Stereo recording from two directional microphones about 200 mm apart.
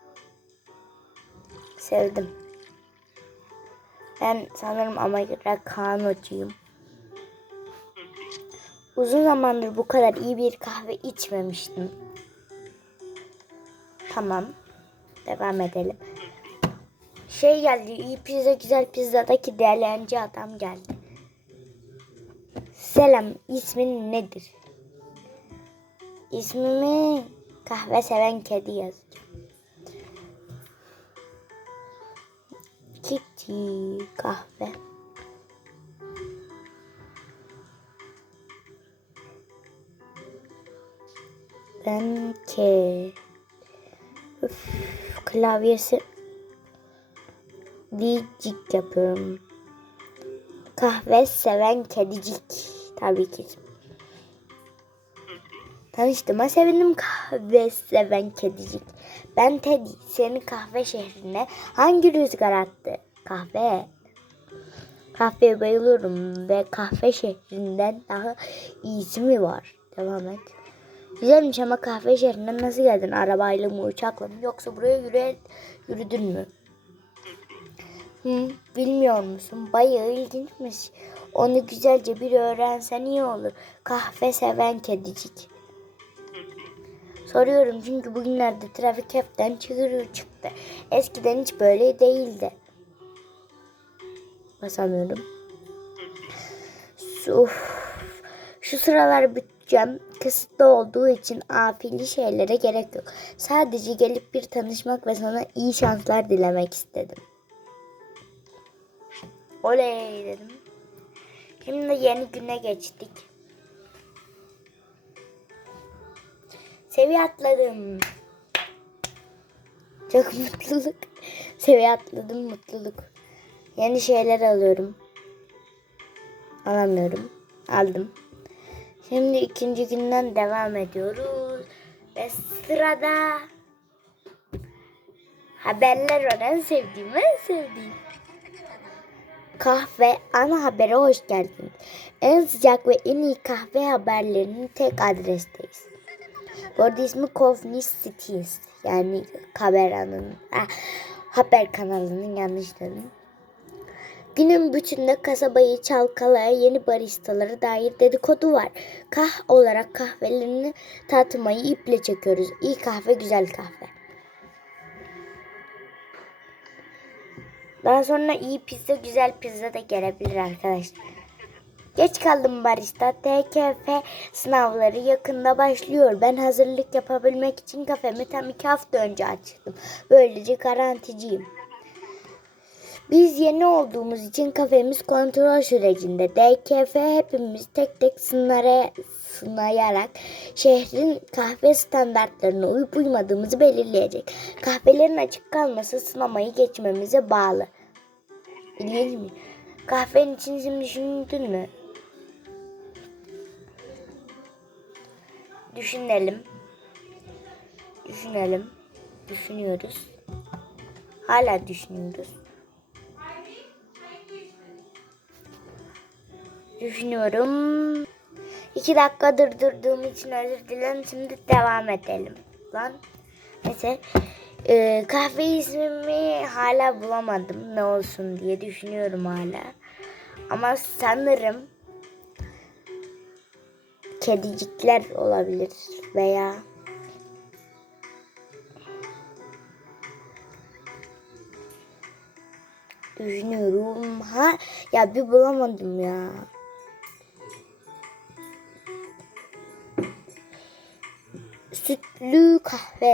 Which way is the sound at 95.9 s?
35° left (ahead or behind).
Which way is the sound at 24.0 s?
35° left (ahead or behind).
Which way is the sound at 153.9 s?
20° left (ahead or behind).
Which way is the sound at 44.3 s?
20° left (ahead or behind).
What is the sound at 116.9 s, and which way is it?
A child's voice, 30° left (ahead or behind).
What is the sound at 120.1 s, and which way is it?
A child's voice, 20° left (ahead or behind).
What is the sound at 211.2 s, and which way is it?
Speech, 15° left (ahead or behind).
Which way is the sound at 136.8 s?
40° left (ahead or behind).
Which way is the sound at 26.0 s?
30° left (ahead or behind).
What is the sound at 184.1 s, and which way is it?
A woman's voice, 20° left (ahead or behind).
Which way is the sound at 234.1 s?
15° left (ahead or behind).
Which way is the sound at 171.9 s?
10° left (ahead or behind).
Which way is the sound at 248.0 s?
40° left (ahead or behind).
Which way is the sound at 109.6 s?
5° left (ahead or behind).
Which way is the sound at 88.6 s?
20° left (ahead or behind).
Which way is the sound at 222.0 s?
Centre (ahead or behind).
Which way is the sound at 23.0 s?
10° left (ahead or behind).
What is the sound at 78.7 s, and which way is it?
A woman's voice, 20° left (ahead or behind).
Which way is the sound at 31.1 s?
35° left (ahead or behind).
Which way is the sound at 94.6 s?
15° left (ahead or behind).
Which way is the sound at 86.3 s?
40° left (ahead or behind).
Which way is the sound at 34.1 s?
15° left (ahead or behind).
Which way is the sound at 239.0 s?
40° left (ahead or behind).